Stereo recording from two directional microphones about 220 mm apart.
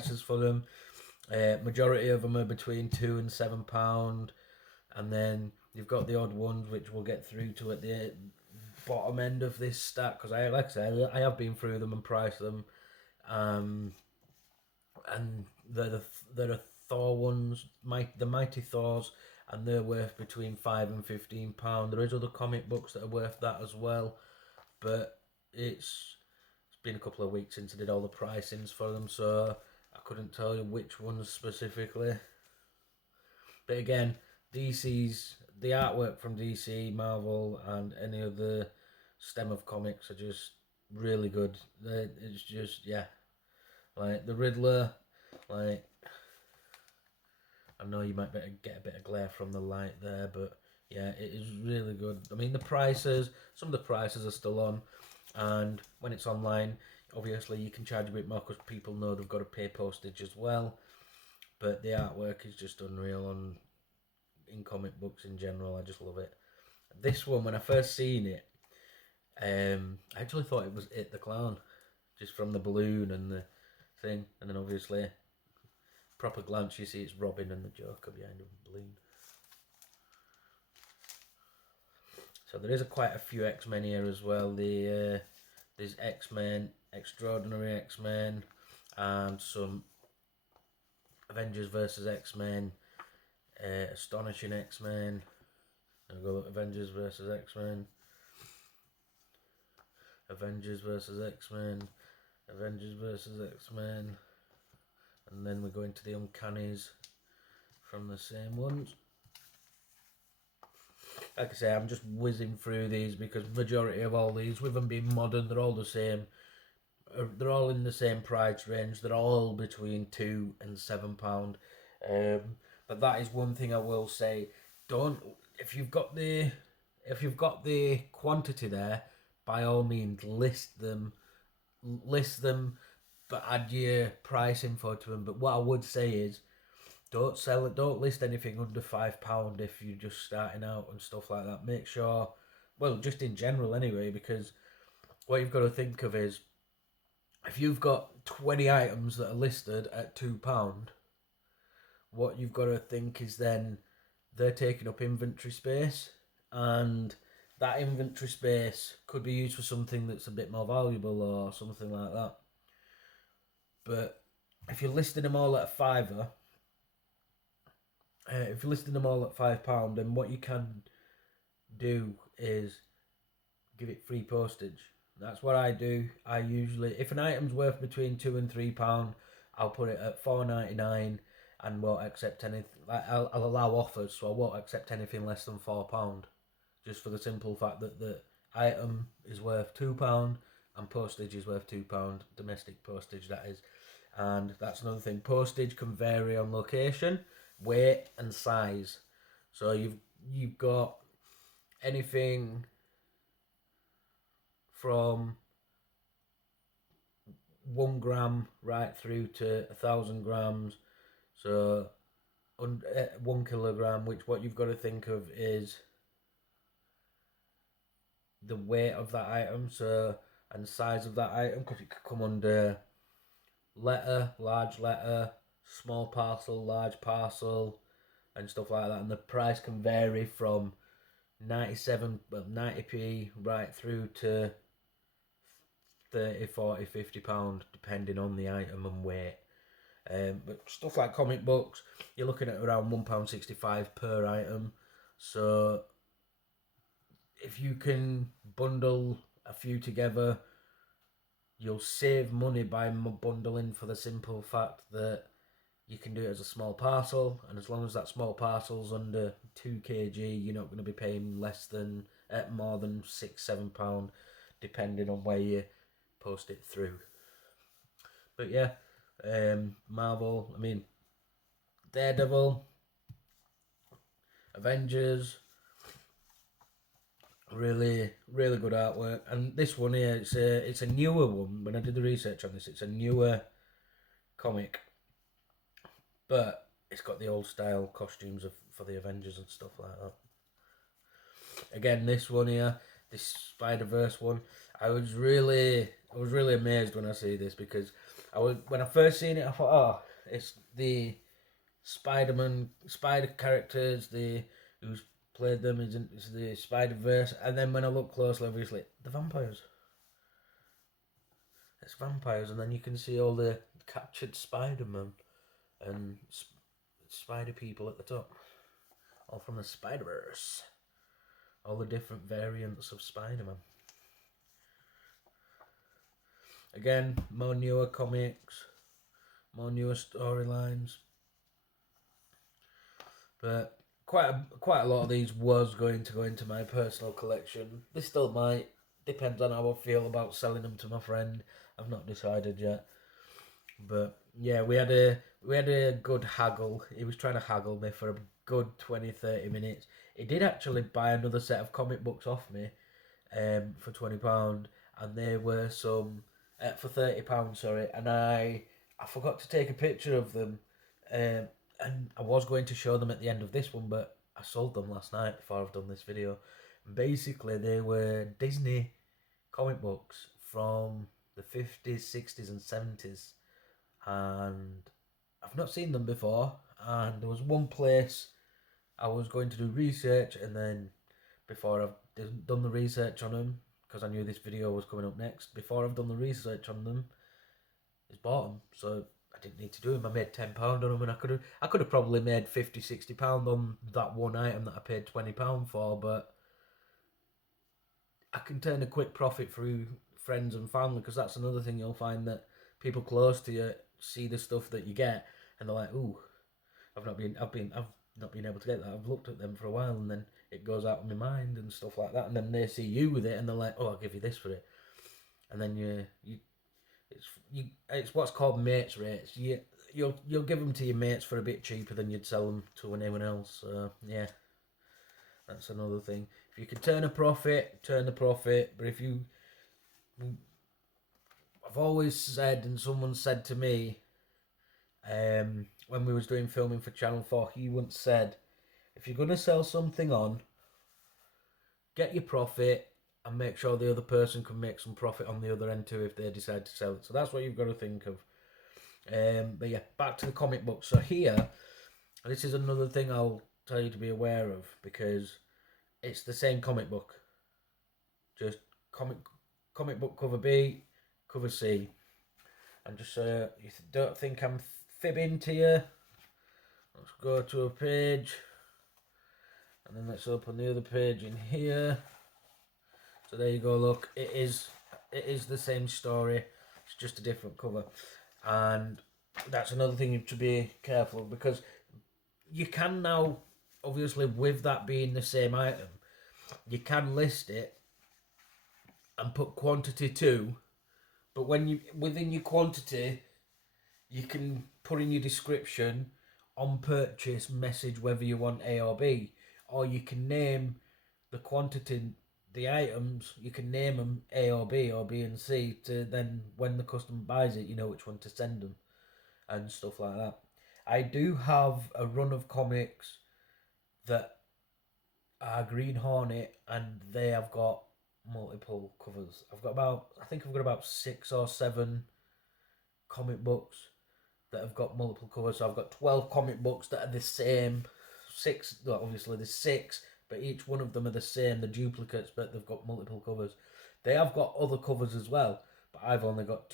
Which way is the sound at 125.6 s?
15° left (ahead or behind).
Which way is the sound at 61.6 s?
20° left (ahead or behind).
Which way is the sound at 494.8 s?
20° left (ahead or behind).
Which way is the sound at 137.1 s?
20° left (ahead or behind).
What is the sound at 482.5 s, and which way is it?
Speech, 20° left (ahead or behind).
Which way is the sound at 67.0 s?
20° left (ahead or behind).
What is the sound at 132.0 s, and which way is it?
Speech, 10° left (ahead or behind).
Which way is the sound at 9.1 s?
15° left (ahead or behind).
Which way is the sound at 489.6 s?
15° left (ahead or behind).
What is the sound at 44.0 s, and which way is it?
Speech, 20° left (ahead or behind).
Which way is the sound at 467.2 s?
20° left (ahead or behind).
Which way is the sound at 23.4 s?
20° left (ahead or behind).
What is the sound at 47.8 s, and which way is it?
Speech, 20° left (ahead or behind).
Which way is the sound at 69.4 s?
15° left (ahead or behind).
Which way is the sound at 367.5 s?
20° left (ahead or behind).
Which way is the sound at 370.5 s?
20° left (ahead or behind).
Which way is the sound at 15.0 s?
25° left (ahead or behind).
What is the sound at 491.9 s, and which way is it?
Speech, 15° left (ahead or behind).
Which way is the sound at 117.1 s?
20° left (ahead or behind).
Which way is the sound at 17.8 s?
20° left (ahead or behind).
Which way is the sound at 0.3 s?
20° left (ahead or behind).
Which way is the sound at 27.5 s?
20° left (ahead or behind).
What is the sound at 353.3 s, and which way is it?
Speech, 20° left (ahead or behind).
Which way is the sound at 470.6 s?
5° left (ahead or behind).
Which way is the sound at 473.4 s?
15° left (ahead or behind).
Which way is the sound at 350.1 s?
20° left (ahead or behind).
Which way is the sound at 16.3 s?
20° left (ahead or behind).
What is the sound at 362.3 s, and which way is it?
Speech, 20° left (ahead or behind).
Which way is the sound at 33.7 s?
20° left (ahead or behind).